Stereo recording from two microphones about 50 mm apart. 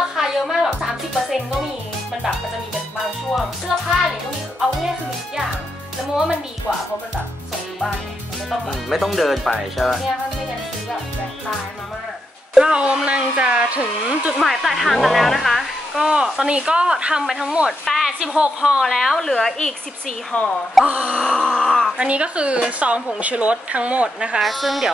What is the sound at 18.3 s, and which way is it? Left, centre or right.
Speech, centre.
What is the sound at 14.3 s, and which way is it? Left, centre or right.
Speech, centre.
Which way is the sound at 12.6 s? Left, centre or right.
Centre.